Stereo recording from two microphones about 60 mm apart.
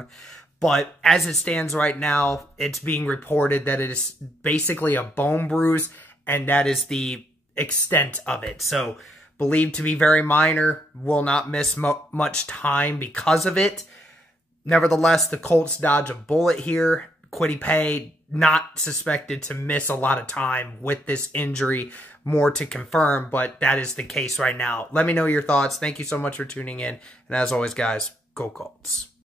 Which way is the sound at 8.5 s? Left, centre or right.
Centre.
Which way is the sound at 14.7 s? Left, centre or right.
Centre.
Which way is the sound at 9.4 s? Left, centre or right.
Centre.